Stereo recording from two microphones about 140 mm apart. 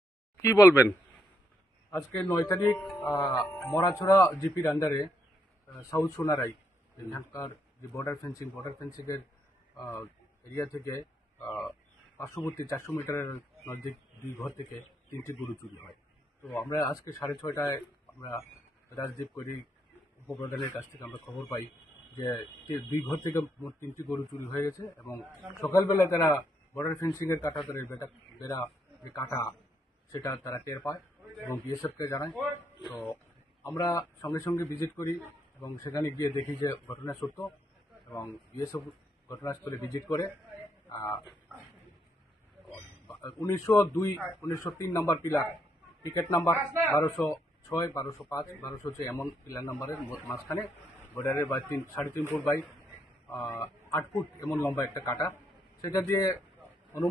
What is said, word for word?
কি বলবেন? আজকে নয় তারিখ মরাছড়া জিপির আন্ডারে সাউথ সোনারাই এখানকার যে বর্ডার ফেন্সিং বর্ডার ফেন্সিংয়ের এরিয়া থেকে পার্শ্ববর্তী চারশো মিটারের নজদিক দুই ঘর থেকে তিনটি গরু চুরি হয়। তো আমরা আজকে সাড়ে ছয়টায় আমরা রাজদীপ করি উপপ্রধানের কাছ থেকে আমরা খবর পাই যে দুই ঘর থেকে মোট তিনটি গরু চুরি হয়ে গেছে এবং সকালবেলা তারা বর্ডার ফেন্সিংয়ের কাটা ধরে বেটা বেড়া যে কাটা সেটা তারা টের পায় এবং বিএসএফকে জানায়। তো আমরা সঙ্গে সঙ্গে ভিজিট করি এবং সেখানে গিয়ে দেখি যে ঘটনা সত্য এবং বিএসএফ ঘটনাস্থলে ভিজিট করে উনিশশো দুই উনিশশো তিন নম্বর পিলার টিকিট নাম্বার বারোশো ছয় বারোশো পাঁচ বারোশো ছয় এমন পিলার নাম্বারের মাঝখানে বর্ডারের বা তিন সাড়ে তিন ফুট বাই আট ফুট এমন লম্বা একটা কাটা, সেটা দিয়ে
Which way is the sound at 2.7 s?
Centre (ahead or behind).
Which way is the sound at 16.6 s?
25° left (ahead or behind).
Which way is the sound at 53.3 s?
15° left (ahead or behind).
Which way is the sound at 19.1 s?
20° left (ahead or behind).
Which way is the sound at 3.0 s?
25° left (ahead or behind).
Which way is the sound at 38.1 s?
20° left (ahead or behind).